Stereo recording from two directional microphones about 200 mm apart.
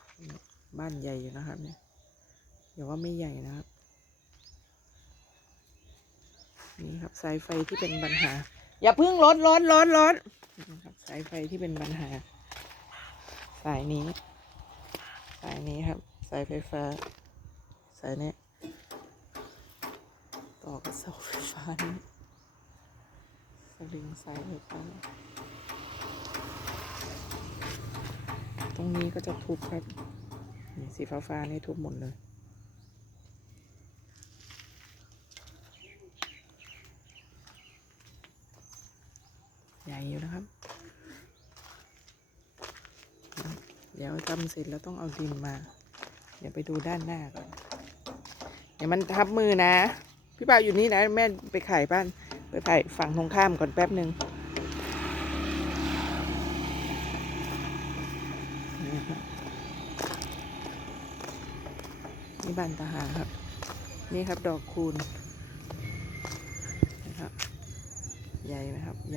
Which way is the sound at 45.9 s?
10° left (ahead or behind).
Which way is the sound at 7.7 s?
50° left (ahead or behind).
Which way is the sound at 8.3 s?
10° left (ahead or behind).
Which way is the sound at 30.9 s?
15° left (ahead or behind).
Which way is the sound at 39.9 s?
10° left (ahead or behind).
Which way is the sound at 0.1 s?
5° left (ahead or behind).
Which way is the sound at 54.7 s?
5° left (ahead or behind).